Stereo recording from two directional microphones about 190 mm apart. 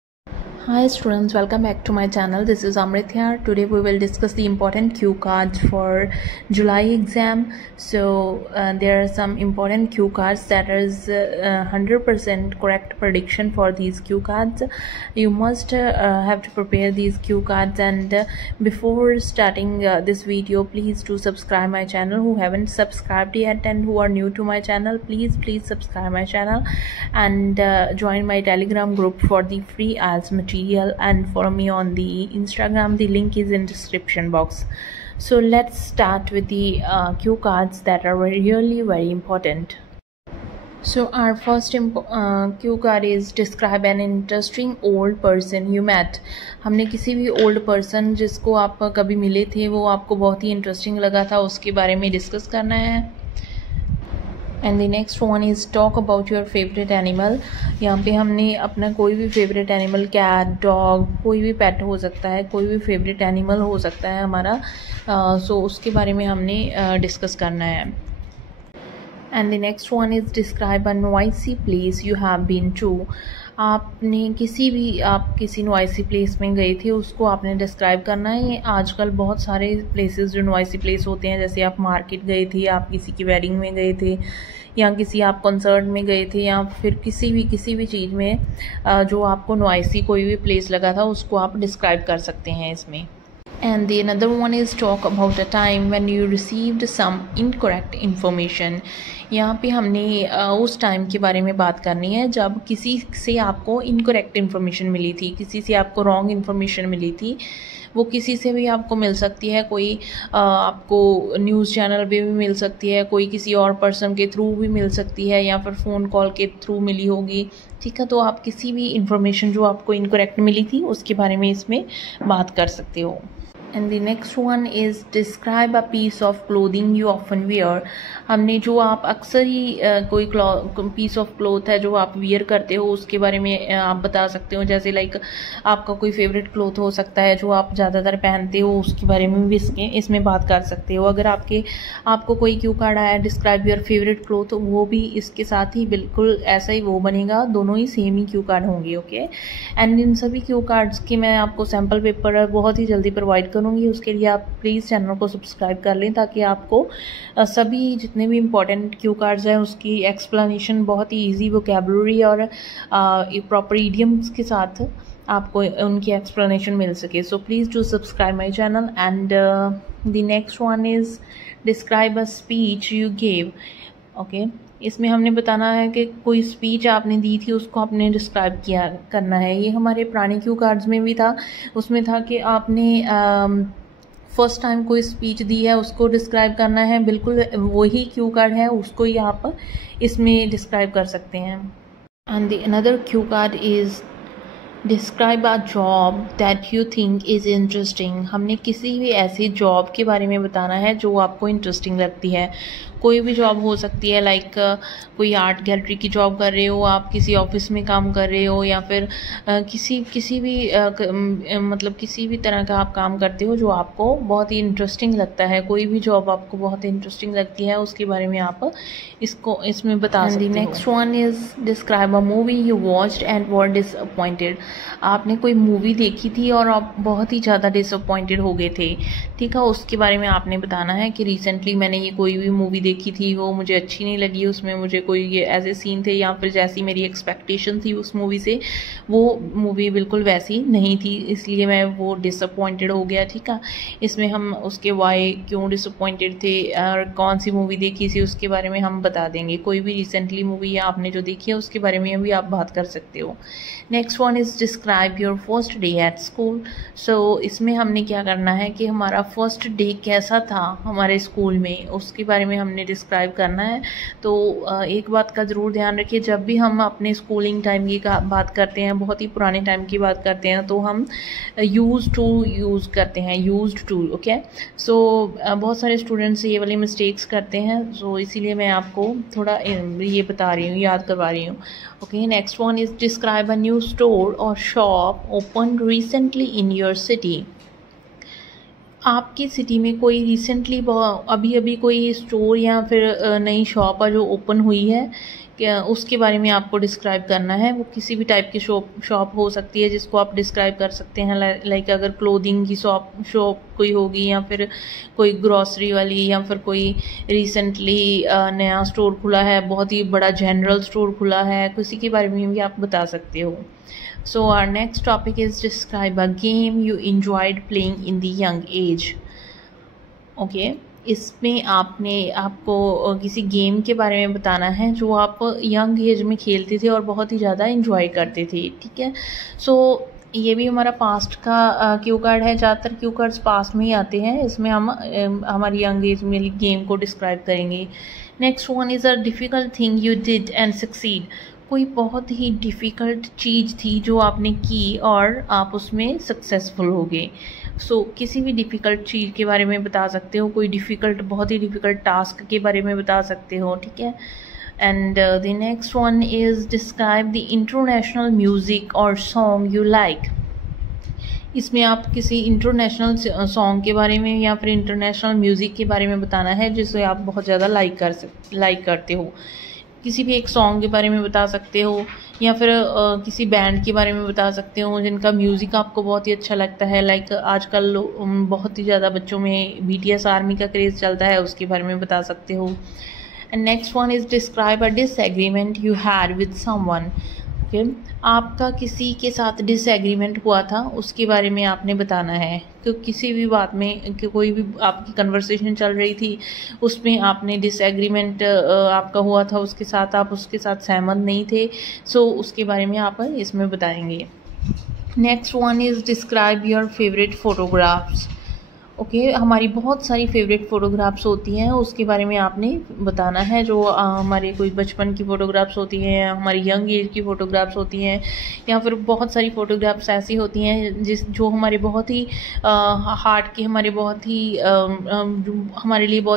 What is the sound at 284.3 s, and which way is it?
A woman's voice, 15° right (ahead or behind).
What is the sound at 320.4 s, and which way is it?
A woman's voice, 15° right (ahead or behind).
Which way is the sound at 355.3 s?
15° right (ahead or behind).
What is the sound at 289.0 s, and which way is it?
A woman's voice, 15° right (ahead or behind).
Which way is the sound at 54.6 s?
30° right (ahead or behind).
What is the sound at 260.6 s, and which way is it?
Speech, 15° right (ahead or behind).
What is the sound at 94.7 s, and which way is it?
A woman's voice, 15° right (ahead or behind).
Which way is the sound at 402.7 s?
15° right (ahead or behind).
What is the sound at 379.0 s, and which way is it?
A woman's voice, 20° right (ahead or behind).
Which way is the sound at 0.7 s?
35° right (ahead or behind).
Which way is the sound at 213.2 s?
15° right (ahead or behind).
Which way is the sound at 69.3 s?
20° right (ahead or behind).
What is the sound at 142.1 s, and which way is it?
A woman's voice, 20° right (ahead or behind).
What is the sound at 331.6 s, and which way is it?
A woman's voice, 15° right (ahead or behind).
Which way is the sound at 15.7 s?
25° right (ahead or behind).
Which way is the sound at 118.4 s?
15° right (ahead or behind).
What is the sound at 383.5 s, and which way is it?
A woman's voice, 15° right (ahead or behind).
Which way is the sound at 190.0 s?
20° right (ahead or behind).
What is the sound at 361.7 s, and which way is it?
A woman's voice, 15° right (ahead or behind).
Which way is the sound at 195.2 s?
20° right (ahead or behind).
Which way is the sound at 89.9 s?
15° right (ahead or behind).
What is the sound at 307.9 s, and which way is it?
Speech, 15° right (ahead or behind).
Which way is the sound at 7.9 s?
25° right (ahead or behind).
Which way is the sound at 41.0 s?
35° right (ahead or behind).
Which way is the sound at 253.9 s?
15° right (ahead or behind).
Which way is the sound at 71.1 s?
20° right (ahead or behind).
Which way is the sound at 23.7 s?
25° right (ahead or behind).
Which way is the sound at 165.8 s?
20° right (ahead or behind).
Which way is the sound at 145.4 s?
20° right (ahead or behind).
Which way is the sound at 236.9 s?
20° right (ahead or behind).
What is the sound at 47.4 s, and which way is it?
Speech, 30° right (ahead or behind).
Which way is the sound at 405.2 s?
15° right (ahead or behind).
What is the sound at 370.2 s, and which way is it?
A woman's voice, 15° right (ahead or behind).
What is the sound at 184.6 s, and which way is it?
Speech, 25° right (ahead or behind).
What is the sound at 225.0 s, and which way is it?
A woman's voice, 20° right (ahead or behind).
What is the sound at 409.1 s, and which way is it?
A woman's voice, 15° right (ahead or behind).